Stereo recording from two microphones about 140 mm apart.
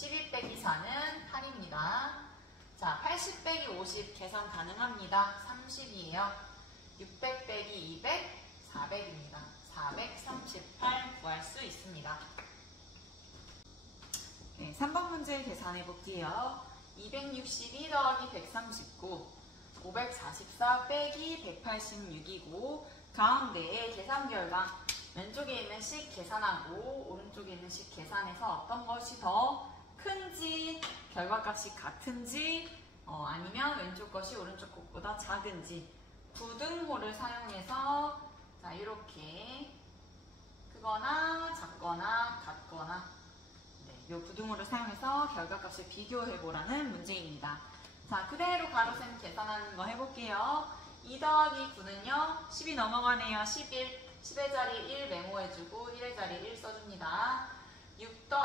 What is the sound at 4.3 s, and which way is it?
A woman's voice, 35° left (ahead or behind).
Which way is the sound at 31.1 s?
10° left (ahead or behind).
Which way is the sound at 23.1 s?
30° left (ahead or behind).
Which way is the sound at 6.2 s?
25° left (ahead or behind).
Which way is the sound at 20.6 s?
20° left (ahead or behind).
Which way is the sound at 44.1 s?
15° left (ahead or behind).